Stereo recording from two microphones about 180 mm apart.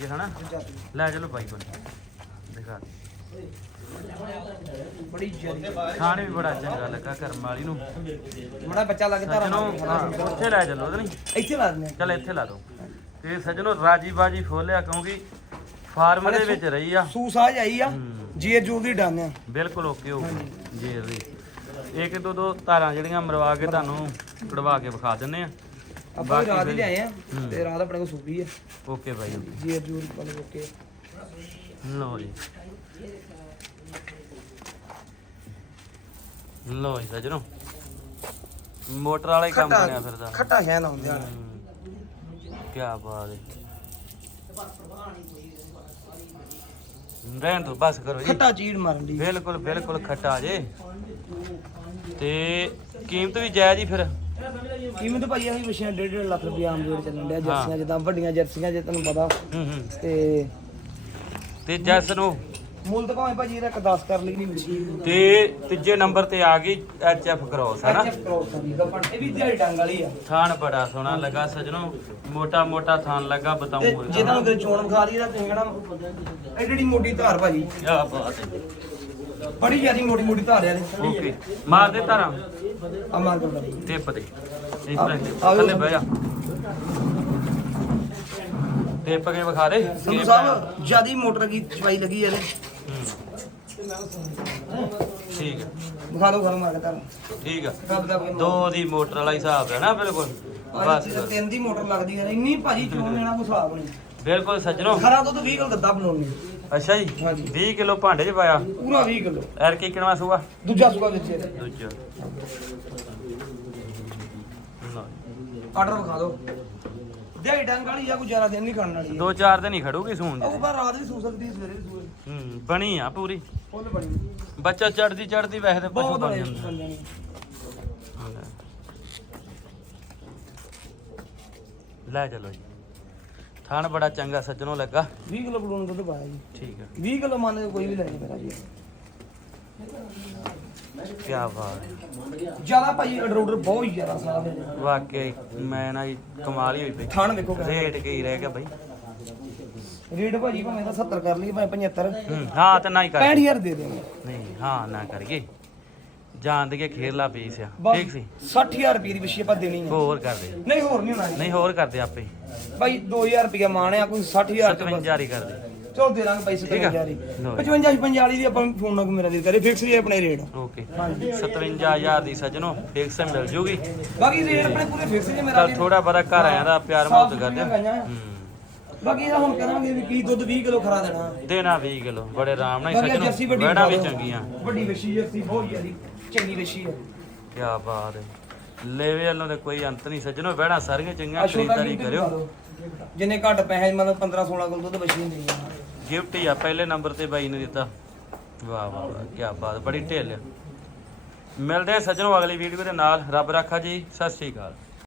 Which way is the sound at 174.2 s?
40° right (ahead or behind).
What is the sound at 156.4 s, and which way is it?
Speech, 10° right (ahead or behind).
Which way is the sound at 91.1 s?
45° right (ahead or behind).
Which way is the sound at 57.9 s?
20° right (ahead or behind).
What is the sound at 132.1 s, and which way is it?
A man's voice, 10° right (ahead or behind).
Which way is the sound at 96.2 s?
55° right (ahead or behind).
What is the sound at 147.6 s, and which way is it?
Speech, 15° right (ahead or behind).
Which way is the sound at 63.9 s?
40° right (ahead or behind).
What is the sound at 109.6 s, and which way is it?
A man's voice, 15° right (ahead or behind).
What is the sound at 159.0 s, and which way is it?
Speech, 5° right (ahead or behind).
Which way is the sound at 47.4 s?
10° right (ahead or behind).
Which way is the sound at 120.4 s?
40° right (ahead or behind).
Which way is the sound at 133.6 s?
5° right (ahead or behind).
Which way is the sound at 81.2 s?
10° right (ahead or behind).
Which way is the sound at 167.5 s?
15° left (ahead or behind).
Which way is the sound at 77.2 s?
Centre (ahead or behind).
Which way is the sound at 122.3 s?
10° right (ahead or behind).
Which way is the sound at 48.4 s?
30° left (ahead or behind).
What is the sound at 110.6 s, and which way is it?
Speech, 50° right (ahead or behind).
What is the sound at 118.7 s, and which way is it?
A man's voice, 40° right (ahead or behind).